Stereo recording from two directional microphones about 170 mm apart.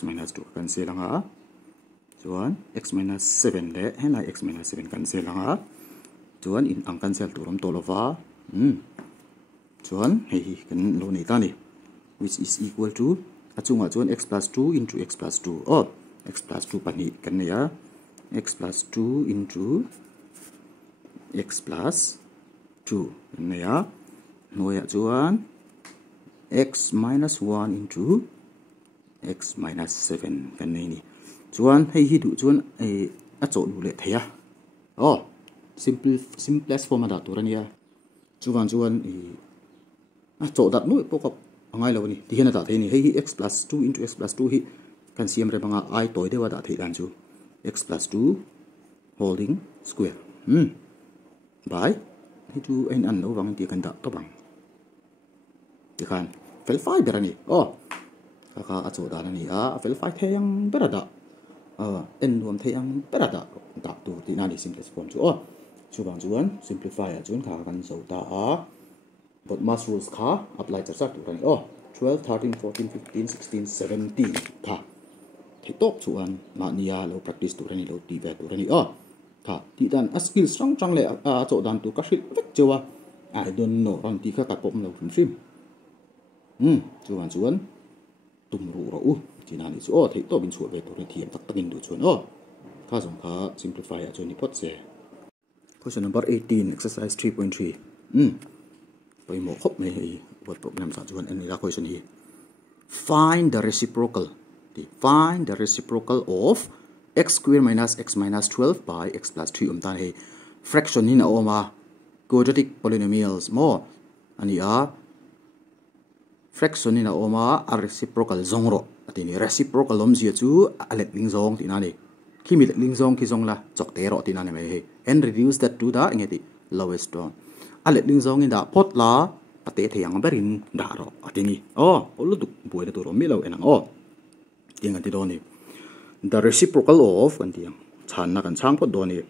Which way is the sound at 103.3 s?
15° left (ahead or behind).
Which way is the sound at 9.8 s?
20° left (ahead or behind).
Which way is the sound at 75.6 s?
25° left (ahead or behind).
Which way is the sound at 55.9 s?
15° left (ahead or behind).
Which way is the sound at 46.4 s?
15° left (ahead or behind).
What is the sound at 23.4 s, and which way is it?
Speech, 15° left (ahead or behind).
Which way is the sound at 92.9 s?
30° left (ahead or behind).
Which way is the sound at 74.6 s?
35° left (ahead or behind).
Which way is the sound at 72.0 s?
25° left (ahead or behind).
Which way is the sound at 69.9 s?
10° left (ahead or behind).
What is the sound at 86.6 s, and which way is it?
Speech, 20° left (ahead or behind).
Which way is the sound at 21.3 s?
15° left (ahead or behind).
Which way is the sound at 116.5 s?
15° left (ahead or behind).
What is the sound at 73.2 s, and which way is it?
Speech, 10° right (ahead or behind).